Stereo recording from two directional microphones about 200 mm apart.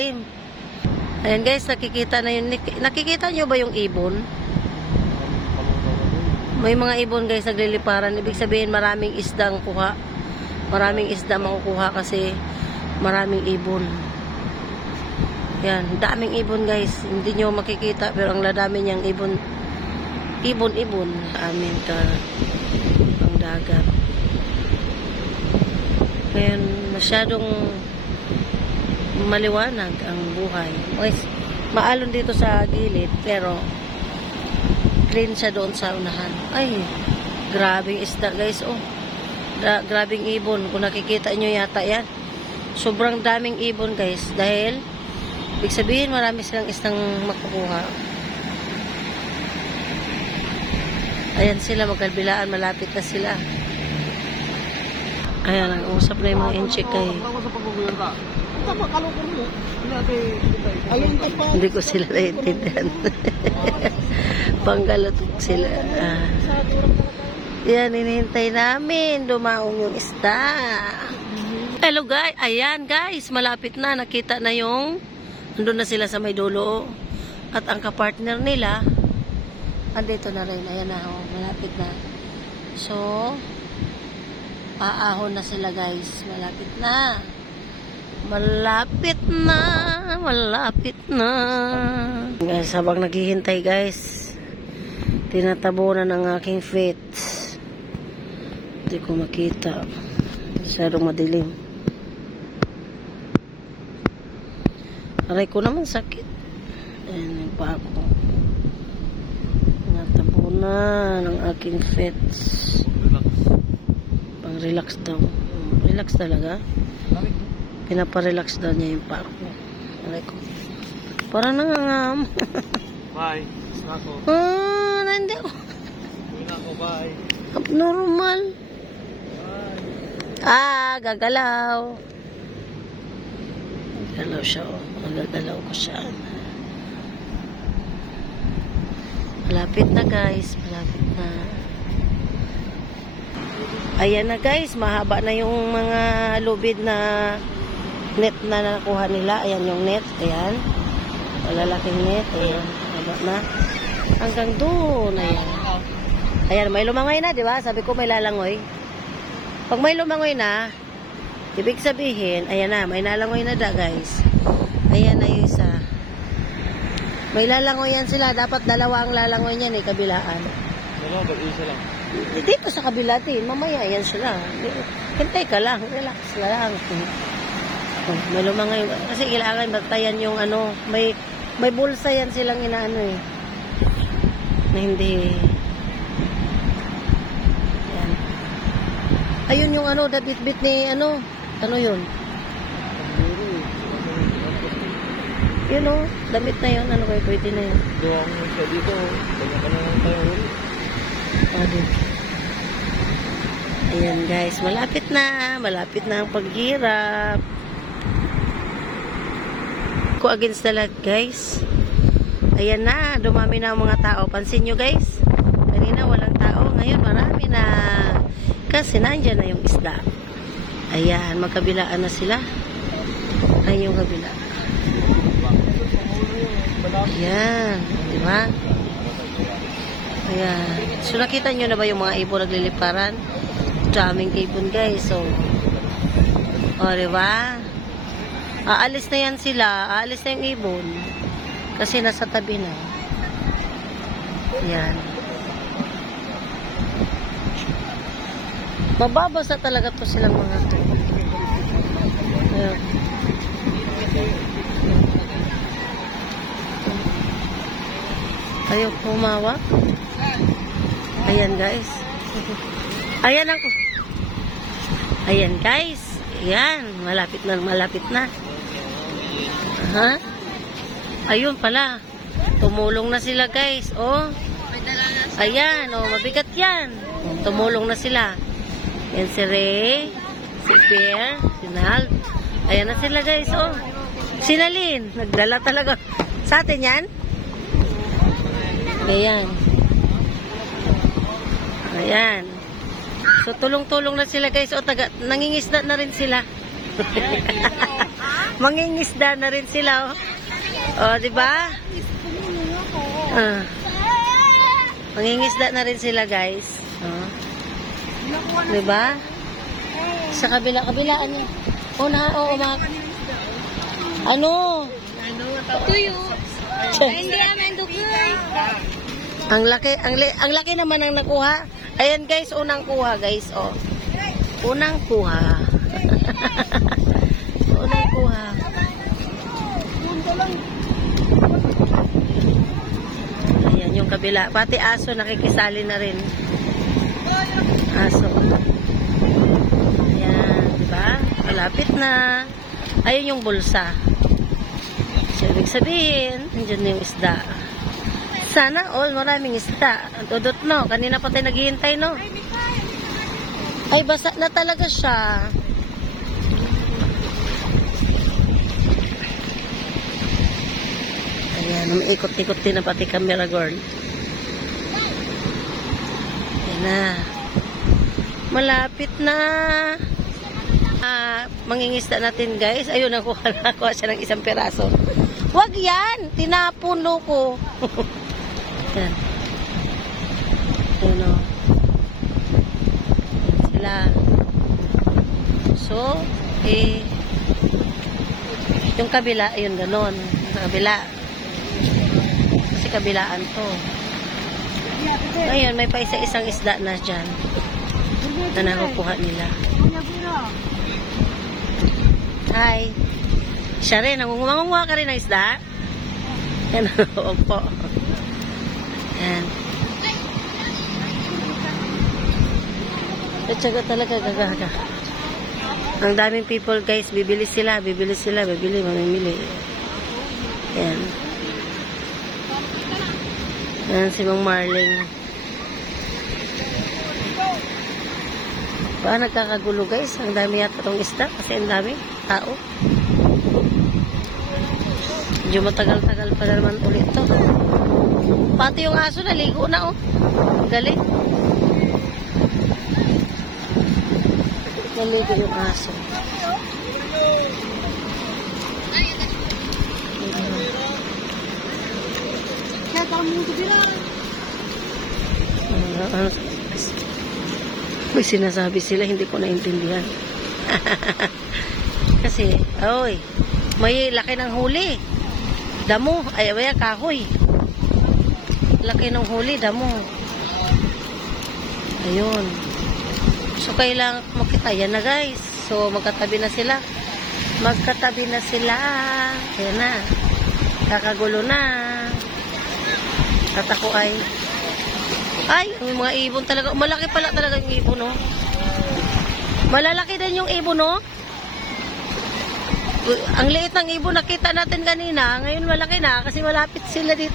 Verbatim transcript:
Ayan guys, nakikita na yun. Nakikita nyo ba yung ibon? May mga ibon guys nagliliparan. Ibig sabihin maraming isdang kuha. Maraming isda makukuha kasi maraming ibon. Yan, daming ibon guys. Hindi nyo makikita pero ang ladami niyang ibon. Ibon-ibon amin ka ang dagat. Kaya masyadong maliwanag ang buhay. Guys, maalon dito sa gilid pero clean siya doon sa unahan. Ay, grabing isda guys. Oh, Gra grabing ibon. Kung nakikita nyo yata yan. Sobrang daming ibon guys. Dahil, ibig sabihin marami silang isdang makukuha. Ayan sila, magkalbilaan. Malapit na sila. Ayan, nag-uusap na yung mga inchik kay. Hindi ko sila naiintindihan. Panggalutok sila. Ah. Yan, hinihintay namin. Dumaong yung isda. Hello guys. Ayan guys, malapit na. Nakita na yung andun na sila sa may dulo. At ang kapartner nila andito na rin. Ayan na. Oh, malapit na. So, aahon na sila guys. Malapit na. Malapit na. Malapit na. Guys, habang naghihintay guys, tinatabunan ng aking feet. Hindi ko makita. Masyadong madilim. Aray ko naman sakit. Ayan, nagpa ako. Tinatabunan ng aking feet. Pang relax daw. Relax talaga. Pinaparelax daw niya yung pa ako. Aray ko. Parang nangangam. Bye. Snako. Ah, hindi ako. Snako, bye. Abnormal. Ah, gagalaw. Gagalaw siya. Oh. Gagalaw ko siya. Malapit na guys. Malapit na. Ayan na guys. Mahaba na yung mga lubid na net na nakuha nila. Ayan yung net. Ayan. Malalaking net. Ayan. Mahaba na. Hanggang doon. Ayan. Ayan. May lumangoy na, di ba? Sabi ko may lalangoy. Pag may lumangoy na, ibig sabihin, ayan na, may nalangoy na da guys. Ayan na yung isa. May lalangoy yan sila. Dapat dalawa ang lalangoy niyan eh, kabilaan. Dalawa ba? Isa lang? Dito sa kabila din. Mamaya yan sila. Hintay ka lang. Relax ka lang. Oh, may lumangoy. Kasi kailangan batayan yung ano, may, may bulsa yan silang inaano eh. Na hindi... Ayun yung ano, dabit-bit ni ano. Ano yun? Yun o, damit na yun. Ano kayo, pwede na yun. Doon siya dito. Kanya ka na lang tayo rin. Ayan guys, malapit na. Malapit na ang paghirap. Ko against the light guys. Ayan na, dumami na ang mga tao. Pansin nyo guys. Kanina walang tao. Ngayon marami na. Kasi nandyan na yung isda. Ayan, magkabilaan na sila. Ayan yung kabila. Ayan, diba? Ayan. So, nakita nyo na ba yung mga ibon nagliliparan? Daming ibon guys. So, o, diba? Aalis na yan sila. Aalis na yung ibon. Kasi nasa tabi na. Ayan. Mababasa talaga to silang mga to. Ayan. Ayaw humawak. Ayan guys. Ayan ako. Ayan guys. Ayan. Malapit na, malapit na. Ha? Ayun pala. Tumulong na sila guys. Oh. Ayan. Oh, mabigat yan. Tumulong na sila. Yan si Ray. Si Pierre. Si Nald. Ayan na sila guys. Oh. Sinalin. Nagdala talaga. Sa atin yan? Ayan. Ayan. So, tulong-tulong na sila guys. O, taga, nangingisda na rin sila. Mangingisda na rin sila. O, o diba? Uh, mangingisda na rin sila guys. O. Diba? Sa kabila-kabilaan niya. O, na, o, mga... Ano? Tuyo. Hindi naman dugay. Ang laki, ang, ang laki naman ang nakuha. Ayan guys, unang kuha guys, oh. Unang kuha. Unang kuha. Ayan yung kabila. Pati aso nakikisali na rin. Aso. Ayan, diba? Malapit na. Ayun yung bulsa. So, ibig sabihin, nandiyan yung isda. Sana all maraming isda. Dudot no, kanina pa tayo naghihintay no. Ay basa na talaga siya. Ayan, umiikot-ikot din na pati camera girl. Ayan na. Malapit na. Uh, mangingisda natin guys. Ayun, nakuha, nakuha siya ng isang piraso. Wag yan! Tinapuno ko. Yan. Ayan o. Yan sila. So, eh, yung kabila, ayun, ganon. Kabila. Kasi kabilaan to. Ngayon, may pa isa-isang isda na dyan na nakukuha nila. Hi. Siya rin, nangunguha ka rin ng isda? Yan, opo. Yan. Tatsaga talaga, gagaga. Ang daming people guys, bibili sila, bibili sila, bibili, mamimili. Yan. Yan si Mang Marling. Baka nagkakagulo guys, ang dami yata itong isda kasi ang dami tao. Medyo matagal-tagal pa naman ulit to. Pati yung aso naligo na oh. Galing. Naligo yung aso. May sinasabi sila, hindi ko naintindihan. Kasi, oy, may laki ng huli. Damo, ay ay kahoy. Laki ng huli, damo. Ayun. So, kailangan makita yan na guys. So, magkatabi na sila. Magkatabi na sila. Ayan na. Kakagulo na. At ako ay ay, yung mga ibon talaga. Malaki pala talaga yung ibon, no? Malalaki din yung ibon, no? Ang liit ng ibon nakita natin kanina. Ngayon malaki na kasi malapit sila dito.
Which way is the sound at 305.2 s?
5° left (ahead or behind).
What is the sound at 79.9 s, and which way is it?
Speech, 15° right (ahead or behind).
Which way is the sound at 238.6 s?
5° left (ahead or behind).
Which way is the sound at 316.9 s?
35° left (ahead or behind).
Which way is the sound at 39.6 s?
Centre (ahead or behind).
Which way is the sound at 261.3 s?
15° left (ahead or behind).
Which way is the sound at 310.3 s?
15° left (ahead or behind).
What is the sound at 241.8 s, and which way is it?
Speech, 10° left (ahead or behind).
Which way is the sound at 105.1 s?
Centre (ahead or behind).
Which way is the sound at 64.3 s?
Centre (ahead or behind).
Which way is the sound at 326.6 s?
5° left (ahead or behind).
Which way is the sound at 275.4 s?
Centre (ahead or behind).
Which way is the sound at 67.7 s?
Centre (ahead or behind).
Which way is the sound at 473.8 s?
Centre (ahead or behind).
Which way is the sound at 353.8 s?
25° left (ahead or behind).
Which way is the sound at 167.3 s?
15° left (ahead or behind).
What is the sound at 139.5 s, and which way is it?
Speech, centre (ahead or behind).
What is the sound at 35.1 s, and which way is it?
Speech, 5° right (ahead or behind).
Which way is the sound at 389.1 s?
5° right (ahead or behind).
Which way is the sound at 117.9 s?
Centre (ahead or behind).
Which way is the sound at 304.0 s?
35° left (ahead or behind).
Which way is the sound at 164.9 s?
Centre (ahead or behind).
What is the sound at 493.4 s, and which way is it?
Speech, centre (ahead or behind).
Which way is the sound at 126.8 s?
40° left (ahead or behind).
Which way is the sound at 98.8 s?
Centre (ahead or behind).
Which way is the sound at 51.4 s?
Centre (ahead or behind).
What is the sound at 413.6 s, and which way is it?
Speech, 20° left (ahead or behind).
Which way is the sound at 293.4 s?
10° left (ahead or behind).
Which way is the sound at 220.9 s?
5° left (ahead or behind).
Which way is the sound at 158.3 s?
5° right (ahead or behind).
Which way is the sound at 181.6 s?
15° left (ahead or behind).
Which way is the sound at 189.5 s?
15° left (ahead or behind).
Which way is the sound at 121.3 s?
10° left (ahead or behind).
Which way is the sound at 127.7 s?
10° left (ahead or behind).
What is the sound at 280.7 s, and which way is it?
Speech, 35° right (ahead or behind).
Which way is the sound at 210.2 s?
Centre (ahead or behind).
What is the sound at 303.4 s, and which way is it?
Speech, 10° left (ahead or behind).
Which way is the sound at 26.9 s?
Centre (ahead or behind).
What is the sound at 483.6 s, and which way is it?
Speech, 10° left (ahead or behind).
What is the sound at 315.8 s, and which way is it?
Speech, 55° left (ahead or behind).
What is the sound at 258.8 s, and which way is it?
Speech, 15° left (ahead or behind).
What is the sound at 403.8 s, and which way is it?
Speech, 5° left (ahead or behind).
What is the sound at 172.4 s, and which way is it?
Speech, 15° left (ahead or behind).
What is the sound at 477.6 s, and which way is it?
Speech, 10° left (ahead or behind).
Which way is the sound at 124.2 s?
Centre (ahead or behind).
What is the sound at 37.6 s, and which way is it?
Speech, centre (ahead or behind).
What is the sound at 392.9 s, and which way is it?
Speech, centre (ahead or behind).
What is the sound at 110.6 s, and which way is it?
Speech, 10° left (ahead or behind).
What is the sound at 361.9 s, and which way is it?
Speech, 15° left (ahead or behind).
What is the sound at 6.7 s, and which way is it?
Speech, centre (ahead or behind).